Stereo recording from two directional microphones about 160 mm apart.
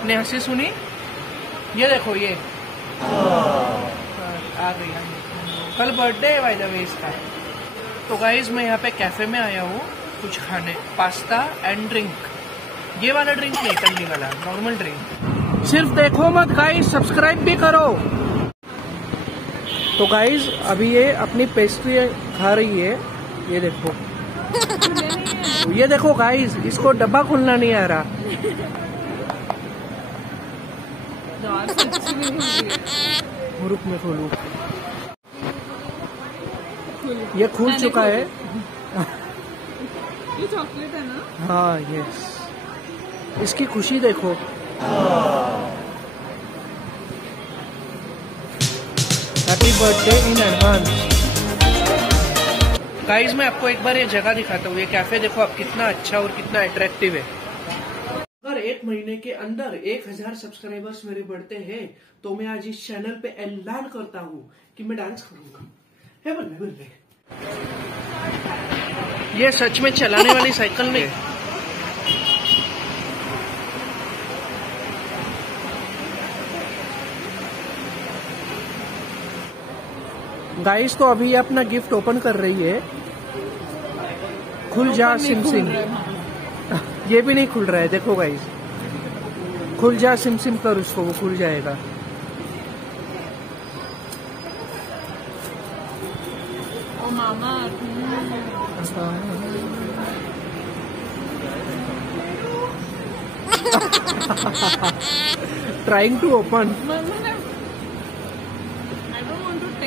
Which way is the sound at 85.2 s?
30° right (ahead or behind).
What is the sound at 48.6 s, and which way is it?
Music, centre (ahead or behind).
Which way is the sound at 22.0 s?
15° right (ahead or behind).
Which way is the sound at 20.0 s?
20° right (ahead or behind).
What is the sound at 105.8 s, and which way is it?
Speech, 15° right (ahead or behind).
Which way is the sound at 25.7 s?
20° right (ahead or behind).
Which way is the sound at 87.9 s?
15° right (ahead or behind).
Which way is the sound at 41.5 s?
30° right (ahead or behind).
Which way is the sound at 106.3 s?
30° right (ahead or behind).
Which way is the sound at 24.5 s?
Centre (ahead or behind).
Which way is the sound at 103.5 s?
Centre (ahead or behind).